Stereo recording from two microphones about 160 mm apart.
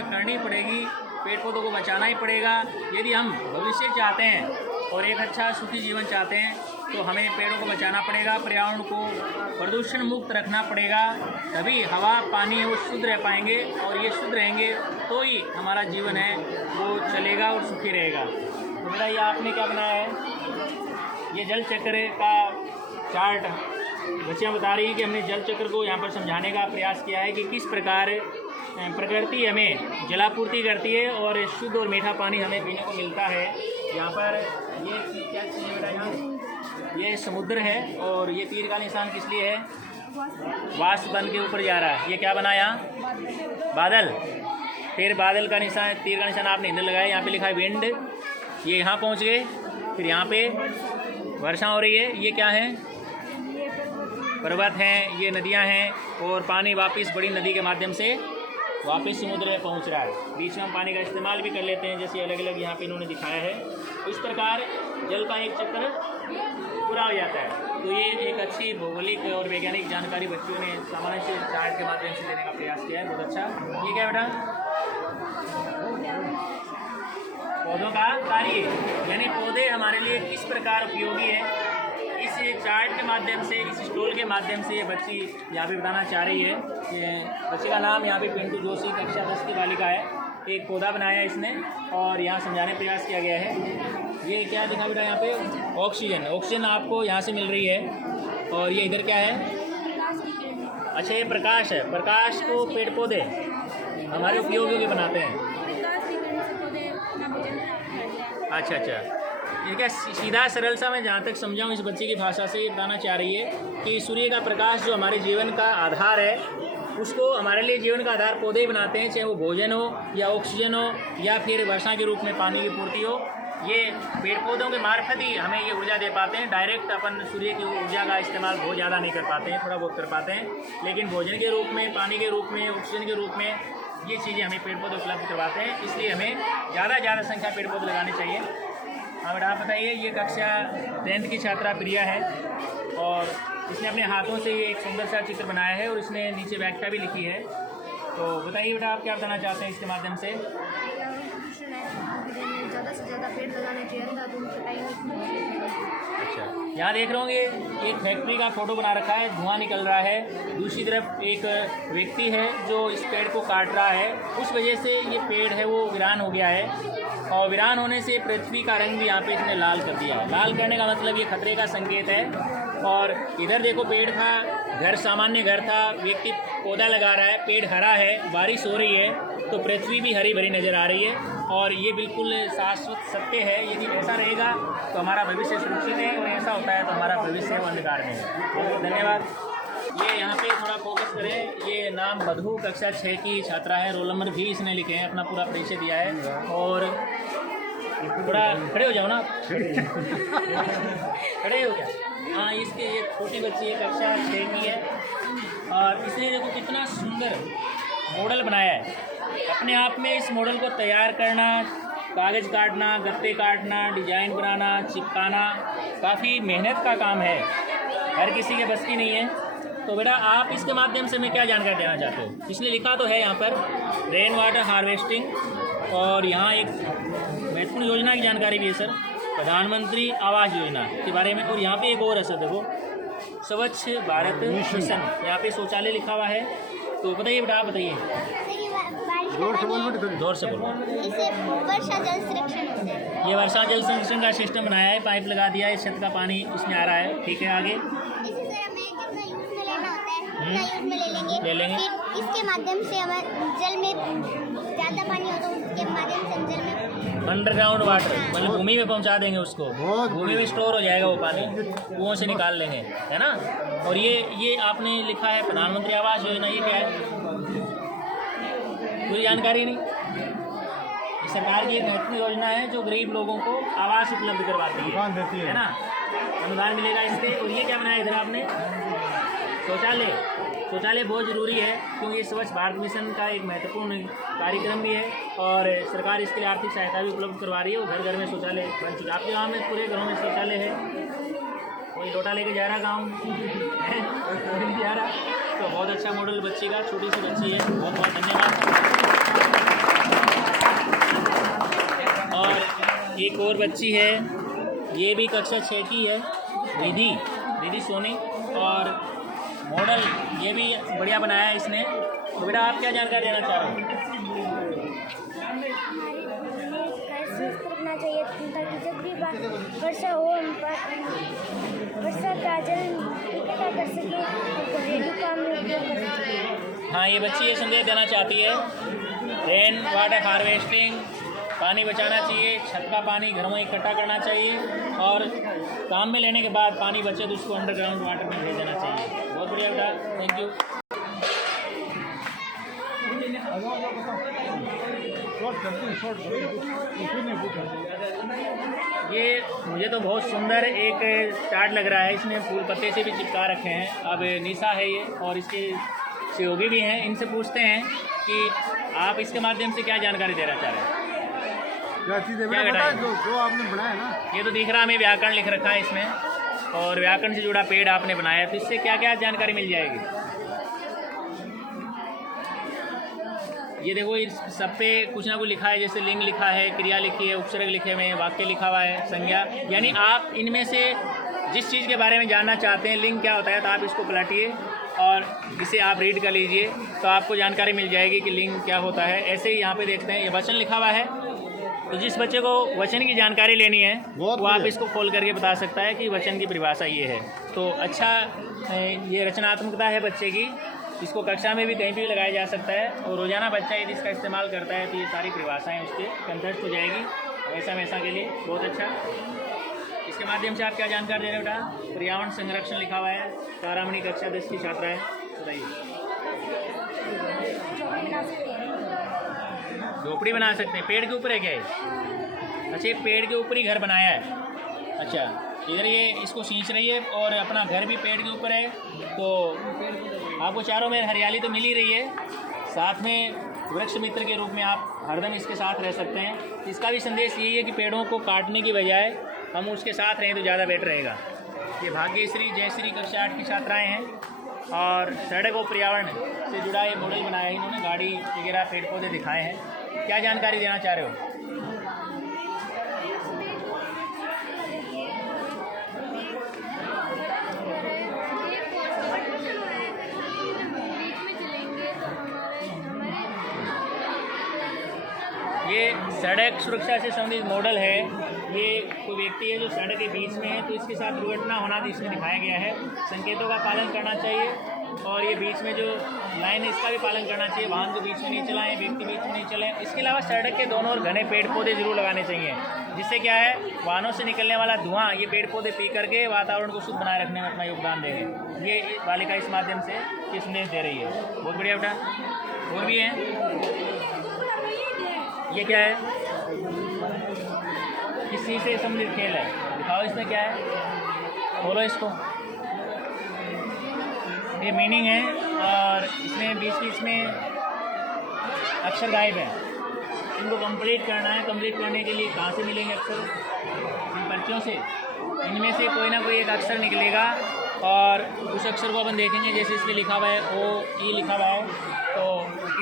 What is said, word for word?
करनी पड़ेगी, पेड़ पौधों को बचाना ही पड़ेगा। यदि हम भविष्य चाहते हैं और एक अच्छा सुखी जीवन चाहते हैं तो हमें पेड़ों को बचाना पड़ेगा, पर्यावरण को प्रदूषण मुक्त रखना पड़ेगा, तभी हवा पानी वो शुद्ध रह पाएंगे और ये शुद्ध रहेंगे तो ही हमारा जीवन है वो चलेगा और सुखी रहेगा। तो मेरा ये आपने क्या बनाया है, ये जल चक्र का चार्ट बच्चियाँ बता रही हैं कि हमने जल चक्र को यहाँ पर समझाने का प्रयास किया है कि किस प्रकार प्रकृति हमें जलापूर्ति करती है और शुद्ध और मीठा पानी हमें पीने को मिलता है। यहाँ पर ये क्या चीज़ है बेटा, ये समुद्र है और ये तीर का निशान किस लिए है, वाष्प बन के ऊपर जा रहा है। ये क्या बना यहाँ, बादल, फिर बादल का निशान, तीर का निशान आपने इधर लगाया, यहाँ पे लिखा है विंड, ये यहाँ पहुँच गए, फिर यहाँ पे वर्षा हो रही है। ये क्या है, पर्वत हैं, ये नदियाँ हैं और पानी वापस बड़ी नदी के माध्यम से वापस समुद्र में पहुंच रहा है। बीच में हम पानी का इस्तेमाल भी कर लेते हैं, जैसे अलग अलग यहाँ पे इन्होंने दिखाया है। इस प्रकार जल का एक चक्कर पूरा हो जाता है। तो ये एक अच्छी भौगोलिक और वैज्ञानिक जानकारी बच्चों ने सामान्य से चार्ट के माध्यम से देने का प्रयास किया है, बहुत अच्छा। ये क्या बेटा, पौधों का कार्य, यानी पौधे हमारे लिए किस प्रकार उपयोगी है, इस चार्ट के माध्यम से, इस स्टॉल के माध्यम से ये बच्ची यहाँ पे बताना चाह रही है। ये बच्ची का नाम यहाँ पे पिंटू जोशी, कक्षा दस की बालिका है, एक पौधा बनाया है इसने और यहाँ समझाने प्रयास किया गया है। ये क्या दिखा बेटा, यहाँ पे ऑक्सीजन, ऑक्सीजन आपको यहाँ से मिल रही है और ये इधर क्या है, अच्छा ये प्रकाश है, प्रकाश को पेड़ पौधे हमारे उपयोगी के बनाते हैं। अच्छा अच्छा, ये क्या सीधा सरल सा मैं जहाँ तक समझा हूँ इस बच्चे की भाषा से बताना चाह रही है कि सूर्य का प्रकाश जो हमारे जीवन का आधार है, उसको हमारे लिए जीवन का आधार पौधे ही बनाते हैं, चाहे वो भोजन हो या ऑक्सीजन हो या फिर वर्षा के रूप में पानी की पूर्ति हो। ये पेड़ पौधों के मार्फत ही हमें ये ऊर्जा दे पाते हैं। डायरेक्ट अपन सूर्य की ऊर्जा का इस्तेमाल बहुत ज़्यादा नहीं कर पाते हैं, थोड़ा बहुत कर पाते हैं, लेकिन भोजन के रूप में, पानी के रूप में, ऑक्सीजन के रूप में ये चीज़ें हमें पेड़ पौधे उपलब्ध करवाते हैं। इसलिए हमें ज़्यादा ज़्यादा संख्या पेड़ पौधे लगाने चाहिए। हाँ बेटा आप बताइए, ये कक्षा टेंथ की छात्रा प्रिया है और इसने अपने हाथों से ये एक सुंदर सा चित्र बनाया है और इसने नीचे व्याख्या भी लिखी है। तो बताइए बेटा आप क्या बताना चाहते हैं इसके माध्यम से। ज़्यादा से ज़्यादा पेड़ लगाने चाहिए। अच्छा, यहाँ देख रहे होंगे एक फैक्ट्री का फोटो बना रखा है, धुआं निकल रहा है, दूसरी तरफ एक व्यक्ति है जो इस पेड़ को काट रहा है, उस वजह से ये पेड़ है वो वीरान हो गया है और वीरान होने से पृथ्वी का रंग भी यहाँ पे इसने लाल कर दिया है। लाल करने का मतलब ये खतरे का संकेत है। और इधर देखो पेड़ था, घर सामान्य घर था, व्यक्ति पौधा लगा रहा है, पेड़ हरा है, बारिश हो रही है तो पृथ्वी भी हरी भरी नज़र आ रही है और ये बिल्कुल शाश्वत सत्य है। यदि ऐसा रहेगा तो हमारा भविष्य सुरक्षित है और ऐसा होता है तो हमारा भविष्य अंधकार में है। धन्यवाद। ये यहाँ पे थोड़ा फोकस करें। ये नाम मधु, कक्षा छः की छात्रा है, रोल नंबर भी इसने लिखे हैं, अपना पूरा परिचय दिया है। और थोड़ा खड़े हो जाओ ना, खड़े हो क्या। हाँ, इसके ये छोटी बच्ची है, कक्षा छः की है और इसने देखो कितना सुंदर मॉडल बनाया है। अपने आप में इस मॉडल को तैयार करना, कागज़ काटना, गत्ते काटना, डिजाइन बनाना, चिपकाना काफ़ी मेहनत का काम है, हर किसी के बस की नहीं है। तो बेटा आप इसके माध्यम से मैं क्या जानकारी देना चाहते हो। इसने लिखा तो है यहाँ पर रेन वाटर हार्वेस्टिंग और यहाँ एक महत्वपूर्ण योजना की जानकारी भी है सर, प्रधानमंत्री आवास योजना के बारे में। और यहाँ पे एक और है सर, देखो स्वच्छ भारत मिशन, यहाँ पे शौचालय लिखा हुआ है। तो बताइए बेटा आप बताइए, जोर से बोलो, जोर से बोलो। वर्षा जल संरक्षण होता है। ये वर्षा जल संरक्षण का सिस्टम बनाया है, पाइप लगा दिया है, छत का पानी इसमें आ रहा है। ठीक है, आगे ले लेंगे। इसके माध्यम से हमारे जल में ज़्यादा पानी होता है, उसके माध्यम से हम जल में अंडरग्राउंड वाटर मतलब भूमि में पहुंचा देंगे, उसको भूमि में स्टोर हो जाएगा वो पानी, कुओं से निकाल लेंगे, है ना। और ये ये आपने लिखा है प्रधानमंत्री आवास योजना, ये क्या है, पूरी जानकारी नहीं। ये सरकार की एक महत्वपूर्ण योजना है जो गरीब लोगों को आवास उपलब्ध करवाती है, है ना। अनुदान मिलेगा इससे। और ये क्या बनाया इधर आपने? शौचालय। शौचालय बहुत ज़रूरी है क्योंकि स्वच्छ भारत मिशन का एक महत्वपूर्ण कार्यक्रम भी है और सरकार इसके लिए आर्थिक सहायता भी उपलब्ध करवा रही है। और घर घर में शौचालय बन चुका है। आपके गाँव में पूरे घरों में शौचालय है? कोई लोटा लेके जा रहा गाँव में जा रहा? तो बहुत अच्छा मॉडल बच्चे का, छोटी सी बच्ची है। बहुत बहुत धन्यवाद। और एक और बच्ची है, ये भी कक्षा छः की है, रिधि रिधि सोनी। और मॉडल ये भी बढ़िया बनाया है इसने। तो बेटा आप क्या जानकारी देना चाह रहे हो? करना चाहिए ताकि जब भी वर्षा हो वर्षा का जल इकट्ठा कर सके और घरेलू काम में उपयोग कर सके। हाँ, ये बच्ची ये संदेश देना चाहती है, रेन वाटर हार्वेस्टिंग, पानी बचाना चाहिए, छत का पानी घरों में इकट्ठा करना चाहिए और काम में लेने के बाद पानी बचे तो उसको अंडरग्राउंड वाटर में भेज देना चाहिए। बहुत बढ़िया बेटा, थैंक यू। ये मुझे तो बहुत सुंदर एक चार्ट लग रहा है। इसने फूल पत्ते से भी चिपका रखे हैं। अब निशा है ये और इसके सहयोगी भी हैं। इनसे पूछते हैं कि आप इसके माध्यम से क्या जानकारी देना चाह रहे हैं? क्या चीज़ है बेटा जो जो आपने बनाया ना? ये तो दिख रहा है हमें, व्याकरण लिख रखा है इसमें और व्याकरण से जुड़ा पेड़ आपने बनाया। तो इससे क्या क्या जानकारी मिल जाएगी? ये देखो, इस सब पे कुछ ना कुछ लिखा है, जैसे लिंग लिखा है, क्रिया लिखी है, उपसर्ग लिखे हुए हैं, वाक्य लिखा हुआ है, संज्ञा। यानी आप इनमें से जिस चीज़ के बारे में जानना चाहते हैं, लिंग क्या होता है, तो आप इसको पलटिए और इसे आप रीड कर लीजिए तो आपको जानकारी मिल जाएगी कि लिंग क्या होता है। ऐसे ही यहाँ पे देखते हैं, ये वचन लिखा हुआ है। तो जिस बच्चे को वचन की जानकारी लेनी है वो आप इसको खोल करके बता सकता है कि वचन की परिभाषा ये है। तो अच्छा, ये रचनात्मकता है बच्चे की। इसको कक्षा में भी कहीं भी लगाया जा सकता है और रोज़ाना बच्चा यदि इसका इस्तेमाल करता है तो ये सारी परिभाषाएं उसके कंठस्थ हो जाएगी वैसा वैसा के लिए। बहुत अच्छा। इसके माध्यम से आप क्या जानकारी दे रहे हो बेटा? पर्यावरण संरक्षण लिखा हुआ है। तारामणि कक्षा दस की छात्रा है, बताइए। झोपड़ी बना सकते हैं। पेड़ के ऊपर है क्या है? अच्छा, पेड़ के ऊपर ही घर बनाया है। अच्छा, इधर ये इसको सींच रही है और अपना घर भी पेड़ के ऊपर है। तो आपको चारों में हरियाली तो मिल ही रही है, साथ में वृक्ष मित्र के रूप में आप हरदम इसके साथ रह सकते हैं। इसका भी संदेश यही है कि पेड़ों को काटने की बजाय हम उसके साथ रहें तो ज़्यादा बेटर रहेगा। ये भाग्यश्री जयश्री कक्षा आठ की छात्राएँ हैं और सड़क और पर्यावरण से जुड़ा ये मॉडल बनाया है इन्होंने। गाड़ी वगैरह पेड़ पौधे दिखाए हैं। क्या जानकारी देना चाह रहे हो? ये सड़क सुरक्षा से संबंधित मॉडल है। ये कोई व्यक्ति है जो सड़क के बीच में है तो इसके साथ दुर्घटना होना भी इसमें दिखाया गया है। संकेतों का पालन करना चाहिए और ये बीच में जो लाइन है इसका भी पालन करना चाहिए। वाहन को बीच में नहीं चलाएं, व्यक्ति बीच में नहीं चलें। इसके अलावा सड़क के दोनों ओर घने पेड़ पौधे जरूर लगाने चाहिए, जिससे क्या है वाहनों से निकलने वाला धुआं ये पेड़ पौधे पी करके वातावरण को शुद्ध बनाए रखने में अपना योगदान देंगे। ये बालिका इस माध्यम से ये संदेश दे रही है। बहुत बढ़िया बेटा। और भी है, ये क्या है? किसी से संबंधित खेल है। दिखाओ इसमें क्या है, खोलो इसको। ये मीनिंग है और इसमें बीच बीच में अक्षर गायब है। इनको कंप्लीट करना है। कंप्लीट करने के लिए कहाँ से मिलेंगे अक्षर? इन पर्चियों से। इनमें से कोई ना कोई एक अक्षर निकलेगा और उस अक्षर को अपन देखेंगे। जैसे इसमें लिखा हुआ है ओ ई लिखा हुआ है तो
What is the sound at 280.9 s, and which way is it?
A woman's voice, 25° right (ahead or behind).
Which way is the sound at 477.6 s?
20° right (ahead or behind).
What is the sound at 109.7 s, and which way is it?
A woman's voice, 10° right (ahead or behind).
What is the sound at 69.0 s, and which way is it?
Speech, 15° right (ahead or behind).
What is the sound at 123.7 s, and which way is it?
A man's voice, 5° right (ahead or behind).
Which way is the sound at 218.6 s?
40° right (ahead or behind).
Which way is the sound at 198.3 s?
40° right (ahead or behind).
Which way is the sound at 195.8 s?
20° right (ahead or behind).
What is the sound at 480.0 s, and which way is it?
A man's voice, 20° right (ahead or behind).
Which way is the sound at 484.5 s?
10° right (ahead or behind).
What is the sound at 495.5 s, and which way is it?
A man's voice, 10° right (ahead or behind).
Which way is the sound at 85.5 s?
20° right (ahead or behind).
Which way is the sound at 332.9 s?
25° right (ahead or behind).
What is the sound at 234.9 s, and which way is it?
Speech, 55° right (ahead or behind).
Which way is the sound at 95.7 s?
35° right (ahead or behind).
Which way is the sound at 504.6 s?
10° right (ahead or behind).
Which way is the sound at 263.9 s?
40° right (ahead or behind).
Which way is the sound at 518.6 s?
30° right (ahead or behind).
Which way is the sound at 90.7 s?
20° right (ahead or behind).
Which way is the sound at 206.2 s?
35° right (ahead or behind).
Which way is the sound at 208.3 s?
45° right (ahead or behind).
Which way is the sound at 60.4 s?
20° right (ahead or behind).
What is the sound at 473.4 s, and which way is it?
Speech, 15° right (ahead or behind).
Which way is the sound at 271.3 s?
25° right (ahead or behind).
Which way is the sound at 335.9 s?
35° right (ahead or behind).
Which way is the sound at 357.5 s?
10° right (ahead or behind).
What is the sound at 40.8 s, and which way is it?
Speech, 15° right (ahead or behind).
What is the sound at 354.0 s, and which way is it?
Speech, centre (ahead or behind).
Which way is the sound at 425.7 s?
30° right (ahead or behind).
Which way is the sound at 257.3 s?
25° right (ahead or behind).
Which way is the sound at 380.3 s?
30° right (ahead or behind).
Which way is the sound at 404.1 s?
5° right (ahead or behind).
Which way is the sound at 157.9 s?
30° right (ahead or behind).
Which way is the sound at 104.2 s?
25° right (ahead or behind).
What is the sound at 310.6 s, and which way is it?
A woman's voice, 20° right (ahead or behind).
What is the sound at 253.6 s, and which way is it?
A child's voice, 10° right (ahead or behind).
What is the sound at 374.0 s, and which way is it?
Speech, 30° right (ahead or behind).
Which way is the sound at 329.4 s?
30° right (ahead or behind).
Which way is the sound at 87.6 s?
20° right (ahead or behind).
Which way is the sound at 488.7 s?
15° right (ahead or behind).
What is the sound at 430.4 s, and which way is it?
A man's voice, 25° right (ahead or behind).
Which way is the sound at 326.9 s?
30° right (ahead or behind).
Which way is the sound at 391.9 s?
10° right (ahead or behind).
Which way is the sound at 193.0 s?
30° right (ahead or behind).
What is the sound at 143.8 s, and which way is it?
Speech, 15° right (ahead or behind).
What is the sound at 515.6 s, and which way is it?
Speech, 20° right (ahead or behind).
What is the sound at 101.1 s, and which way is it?
A man's voice, 25° right (ahead or behind).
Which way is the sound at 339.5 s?
35° right (ahead or behind).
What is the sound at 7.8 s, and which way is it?
Speech, 20° right (ahead or behind).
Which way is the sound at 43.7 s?
15° right (ahead or behind).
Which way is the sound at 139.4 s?
10° right (ahead or behind).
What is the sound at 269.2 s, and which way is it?
Speech, 35° right (ahead or behind).